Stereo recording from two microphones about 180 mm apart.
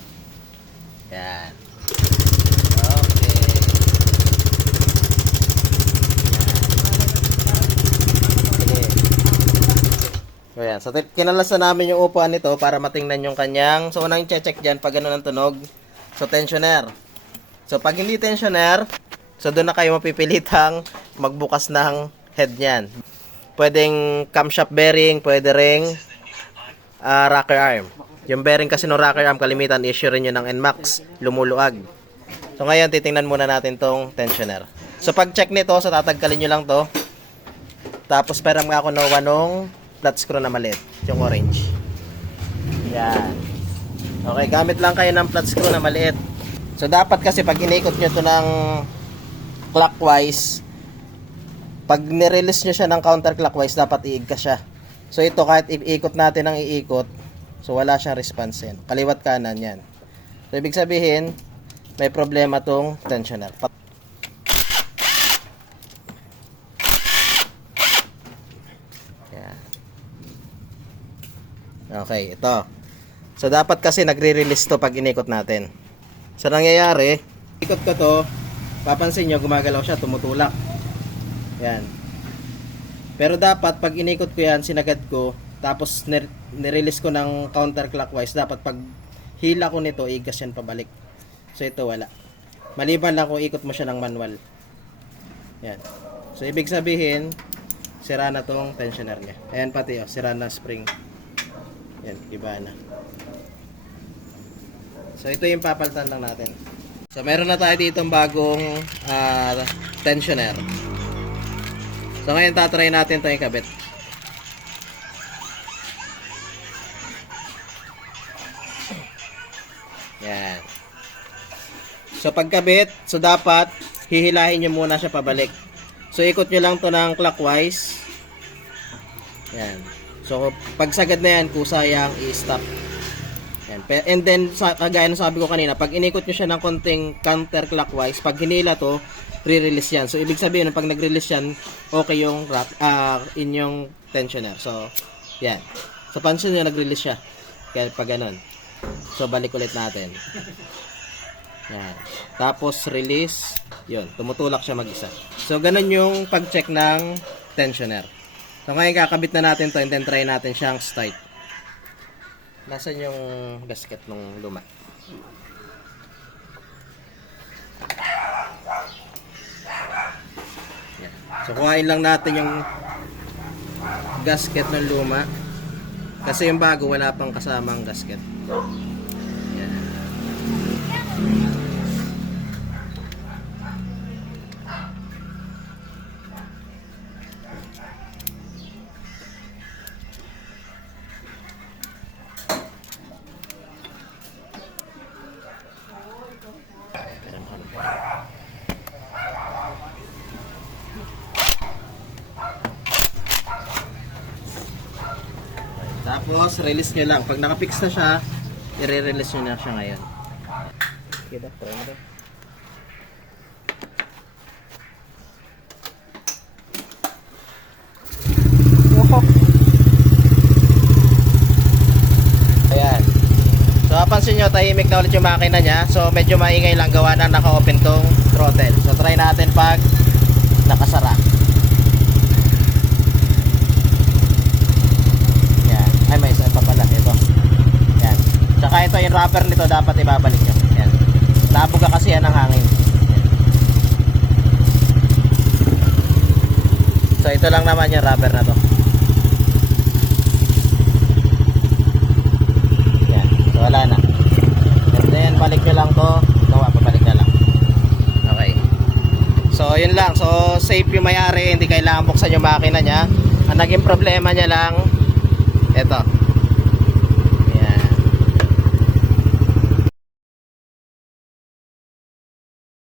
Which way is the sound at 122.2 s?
40° left (ahead or behind).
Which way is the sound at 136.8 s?
35° left (ahead or behind).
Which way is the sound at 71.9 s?
25° right (ahead or behind).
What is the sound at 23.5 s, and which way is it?
Speech, centre (ahead or behind).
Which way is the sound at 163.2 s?
45° left (ahead or behind).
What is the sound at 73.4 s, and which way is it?
Speech, 10° right (ahead or behind).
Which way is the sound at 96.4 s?
35° left (ahead or behind).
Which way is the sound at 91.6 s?
35° left (ahead or behind).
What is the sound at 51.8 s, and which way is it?
A man's voice, 20° right (ahead or behind).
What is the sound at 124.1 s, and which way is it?
A man's voice, 40° left (ahead or behind).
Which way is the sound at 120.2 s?
45° left (ahead or behind).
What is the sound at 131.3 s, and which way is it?
Speech, 45° left (ahead or behind).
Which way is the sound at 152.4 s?
30° left (ahead or behind).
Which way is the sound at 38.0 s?
10° left (ahead or behind).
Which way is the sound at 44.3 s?
20° left (ahead or behind).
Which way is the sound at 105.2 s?
55° left (ahead or behind).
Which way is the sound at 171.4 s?
65° left (ahead or behind).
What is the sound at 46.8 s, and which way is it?
Speech, 10° right (ahead or behind).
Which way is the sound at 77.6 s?
45° left (ahead or behind).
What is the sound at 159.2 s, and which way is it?
Speech, 55° left (ahead or behind).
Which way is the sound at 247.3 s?
Centre (ahead or behind).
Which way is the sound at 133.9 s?
45° left (ahead or behind).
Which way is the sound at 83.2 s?
40° left (ahead or behind).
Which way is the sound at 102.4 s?
40° left (ahead or behind).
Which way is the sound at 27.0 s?
10° left (ahead or behind).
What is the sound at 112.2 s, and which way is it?
Speech, 55° left (ahead or behind).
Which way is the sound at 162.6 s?
60° left (ahead or behind).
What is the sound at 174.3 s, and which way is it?
Speech, 55° left (ahead or behind).